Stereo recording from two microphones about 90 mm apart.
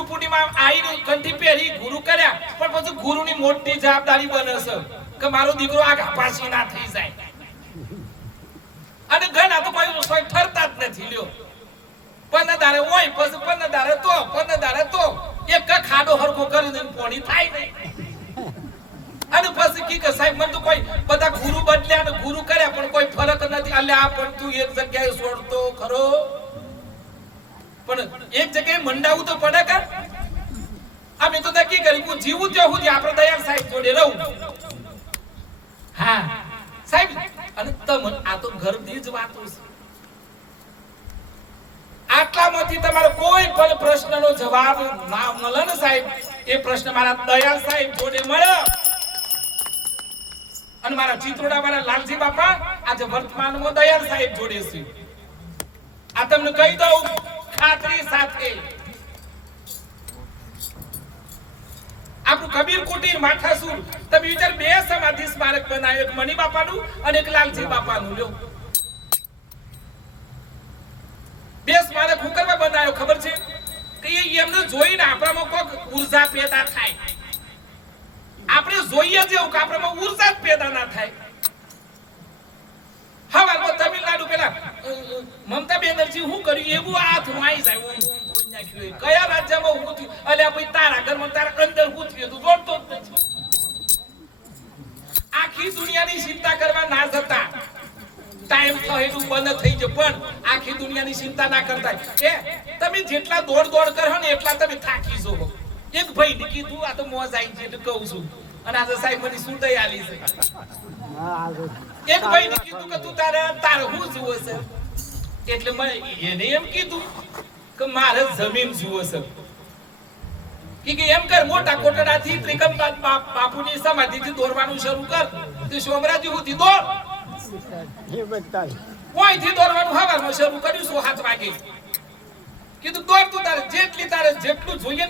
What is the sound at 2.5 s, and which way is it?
A man's voice, 35° right (ahead or behind).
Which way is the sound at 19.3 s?
5° left (ahead or behind).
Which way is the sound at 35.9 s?
Centre (ahead or behind).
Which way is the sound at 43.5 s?
30° right (ahead or behind).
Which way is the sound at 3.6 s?
Centre (ahead or behind).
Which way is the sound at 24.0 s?
35° right (ahead or behind).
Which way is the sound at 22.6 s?
Centre (ahead or behind).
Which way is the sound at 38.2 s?
5° left (ahead or behind).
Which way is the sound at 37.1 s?
55° right (ahead or behind).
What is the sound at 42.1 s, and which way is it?
A man's voice, 5° left (ahead or behind).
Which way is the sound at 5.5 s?
35° right (ahead or behind).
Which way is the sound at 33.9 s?
35° right (ahead or behind).